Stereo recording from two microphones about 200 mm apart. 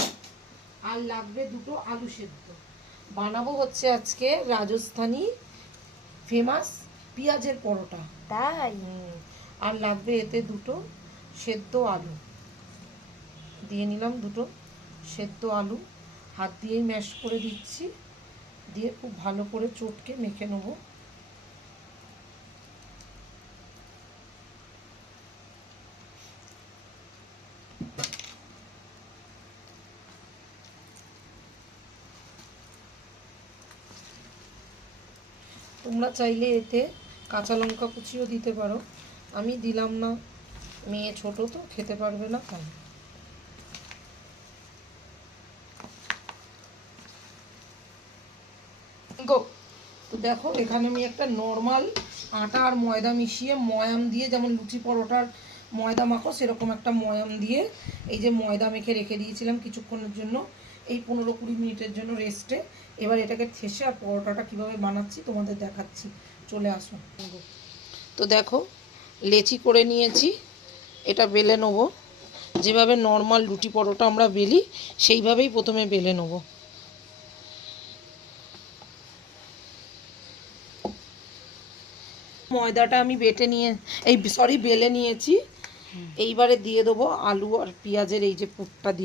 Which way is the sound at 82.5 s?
30° left (ahead or behind).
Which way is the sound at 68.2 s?
30° left (ahead or behind).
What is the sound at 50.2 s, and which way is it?
Speech, 35° right (ahead or behind).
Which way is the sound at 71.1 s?
20° left (ahead or behind).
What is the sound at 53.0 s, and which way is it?
A woman's voice, 50° right (ahead or behind).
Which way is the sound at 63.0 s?
45° right (ahead or behind).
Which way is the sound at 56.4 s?
50° right (ahead or behind).